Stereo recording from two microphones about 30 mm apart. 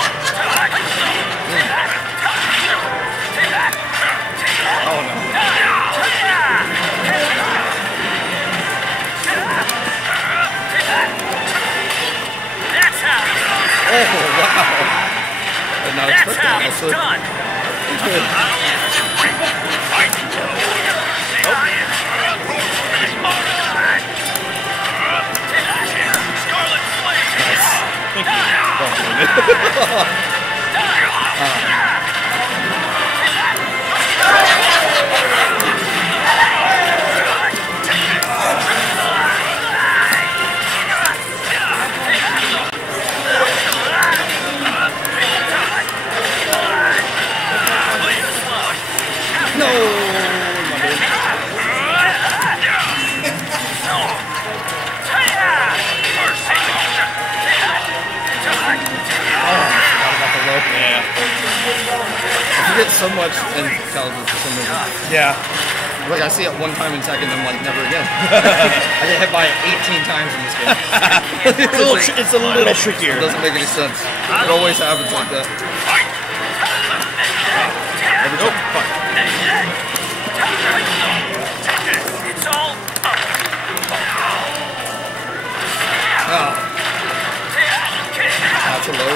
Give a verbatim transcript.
That's how it's done. Scarlet Flame. Get so much intelligence for some reason. Yeah. Like I see it one time in second, I'm like, never again. I get hit by it eighteen times in this game. it's, a little, it's a little trickier. It doesn't make any sense. It always happens like that. There we go. Fuck. It's all up. Oh. That's a low.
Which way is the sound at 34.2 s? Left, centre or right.
Centre.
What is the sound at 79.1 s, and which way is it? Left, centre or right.
Speech, centre.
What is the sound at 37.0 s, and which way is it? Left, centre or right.
Run, centre.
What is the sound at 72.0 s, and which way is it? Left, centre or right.
Speech, left.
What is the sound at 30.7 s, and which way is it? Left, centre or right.
Music, centre.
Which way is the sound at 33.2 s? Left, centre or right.
Centre.